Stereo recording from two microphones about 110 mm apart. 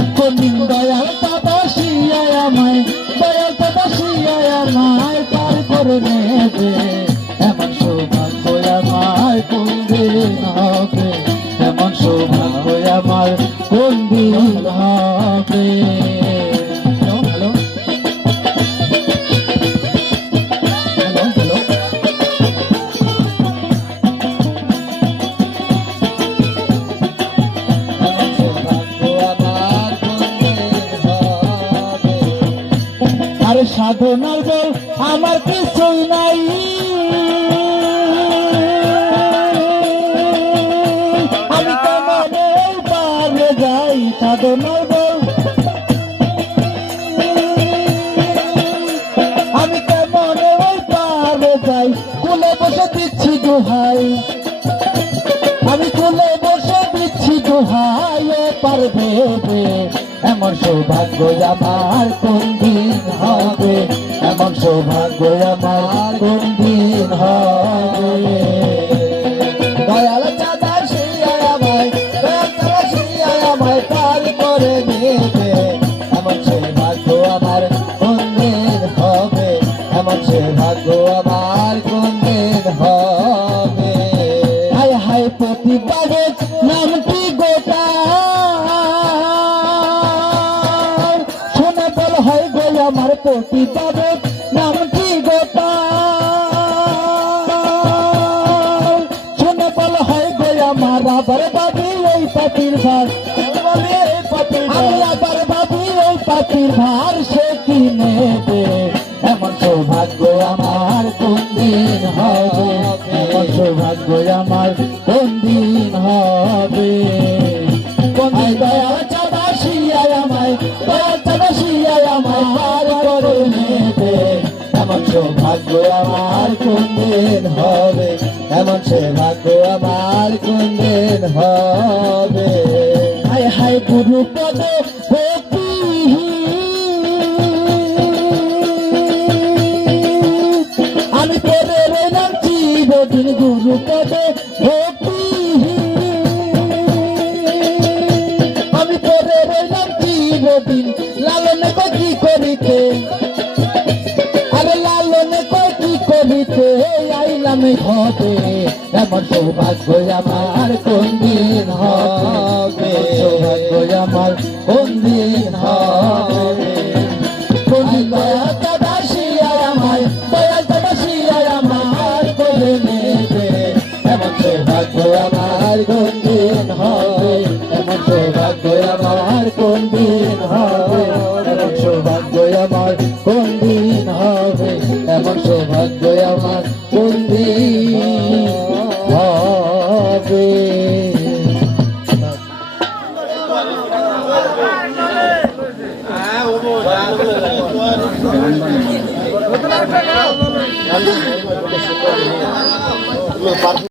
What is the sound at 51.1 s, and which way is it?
Music, 25° right (ahead or behind).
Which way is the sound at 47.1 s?
80° right.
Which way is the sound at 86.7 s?
55° right (ahead or behind).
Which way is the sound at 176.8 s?
50° right (ahead or behind).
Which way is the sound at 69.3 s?
50° right (ahead or behind).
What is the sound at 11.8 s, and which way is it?
Music, 50° right (ahead or behind).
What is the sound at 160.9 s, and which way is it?
Music, 55° right (ahead or behind).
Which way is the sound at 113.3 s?
50° right (ahead or behind).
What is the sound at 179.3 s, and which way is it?
Music, 50° right (ahead or behind).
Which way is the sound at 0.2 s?
50° right (ahead or behind).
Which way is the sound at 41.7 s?
20° left (ahead or behind).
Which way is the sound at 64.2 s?
55° right (ahead or behind).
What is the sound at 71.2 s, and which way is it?
Music, 55° right (ahead or behind).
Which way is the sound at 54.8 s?
60° right (ahead or behind).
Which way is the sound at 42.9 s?
75° right (ahead or behind).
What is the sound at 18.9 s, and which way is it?
Music, 50° right (ahead or behind).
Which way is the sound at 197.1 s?
50° right (ahead or behind).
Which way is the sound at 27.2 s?
80° right.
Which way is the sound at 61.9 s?
30° right (ahead or behind).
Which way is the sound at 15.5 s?
50° right (ahead or behind).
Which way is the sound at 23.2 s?
90° right.